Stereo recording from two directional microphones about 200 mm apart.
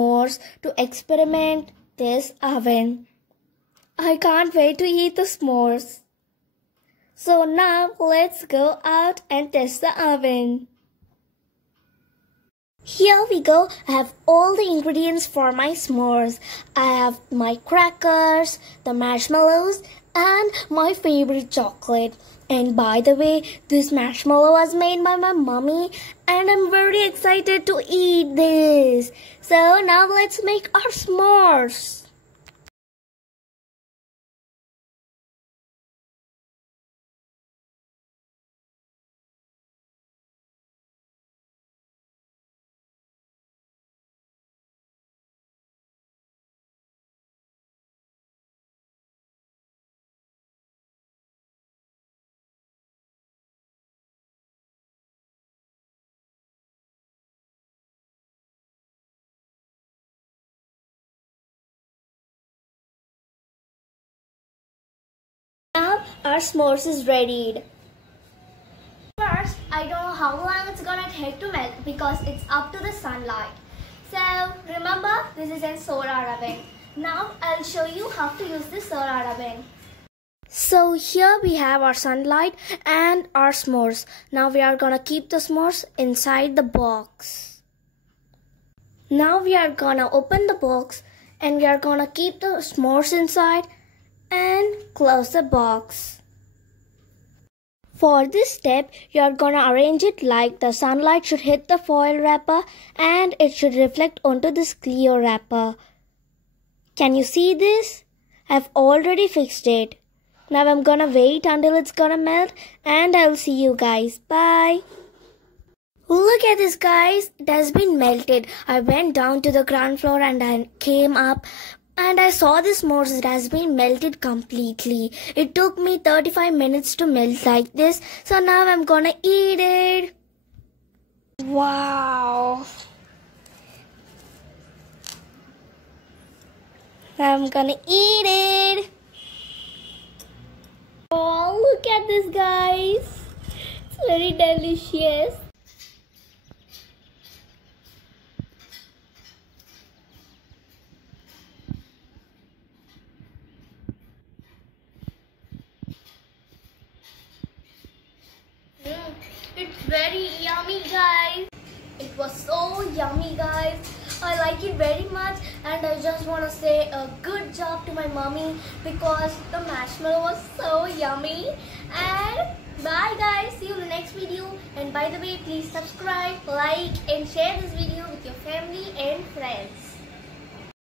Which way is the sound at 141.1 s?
30° left (ahead or behind).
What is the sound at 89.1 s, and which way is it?
A child's voice, 40° left (ahead or behind).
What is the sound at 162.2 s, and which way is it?
A child's voice, 5° right (ahead or behind).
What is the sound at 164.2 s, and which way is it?
A child's voice, centre (ahead or behind).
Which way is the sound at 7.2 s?
40° left (ahead or behind).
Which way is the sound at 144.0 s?
35° left (ahead or behind).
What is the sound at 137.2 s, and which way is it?
A child's voice, 10° right (ahead or behind).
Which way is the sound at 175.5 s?
5° right (ahead or behind).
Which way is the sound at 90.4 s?
45° left (ahead or behind).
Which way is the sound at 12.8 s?
30° left (ahead or behind).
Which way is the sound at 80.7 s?
45° left (ahead or behind).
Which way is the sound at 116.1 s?
40° left (ahead or behind).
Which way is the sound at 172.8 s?
Centre (ahead or behind).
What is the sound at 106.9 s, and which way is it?
A woman's voice, 30° left (ahead or behind).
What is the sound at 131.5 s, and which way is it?
Speech, 10° right (ahead or behind).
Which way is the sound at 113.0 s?
30° left (ahead or behind).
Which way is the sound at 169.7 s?
Centre (ahead or behind).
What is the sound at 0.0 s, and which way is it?
Speech, 40° left (ahead or behind).